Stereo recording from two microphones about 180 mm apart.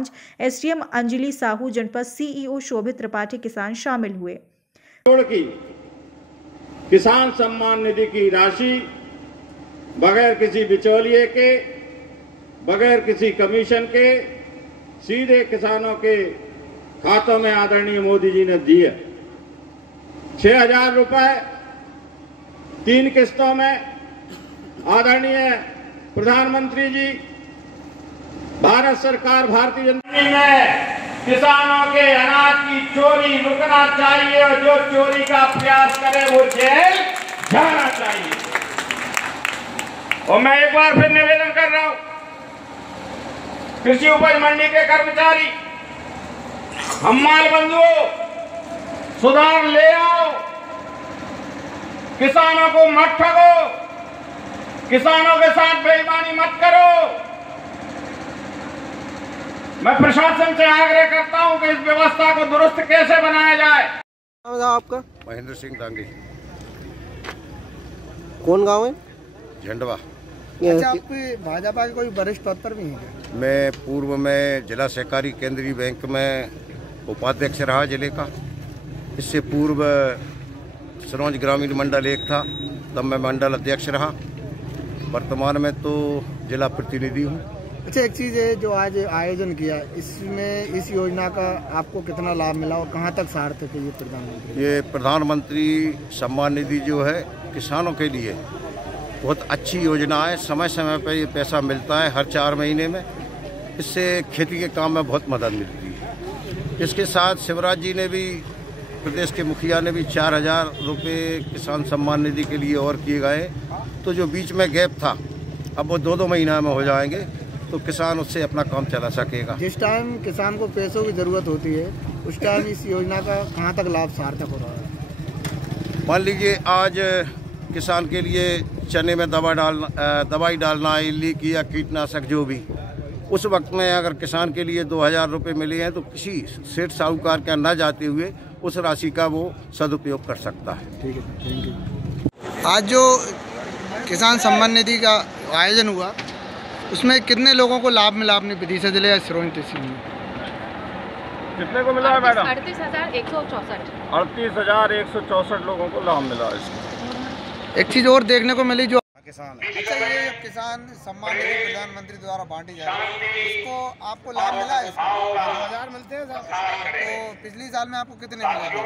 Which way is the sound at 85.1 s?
5° left (ahead or behind).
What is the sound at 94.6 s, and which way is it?
A man's voice, 5° left (ahead or behind).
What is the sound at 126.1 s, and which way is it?
A man's voice, 5° left (ahead or behind).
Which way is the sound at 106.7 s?
10° left (ahead or behind).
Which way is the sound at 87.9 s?
50° left (ahead or behind).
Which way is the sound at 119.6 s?
50° left (ahead or behind).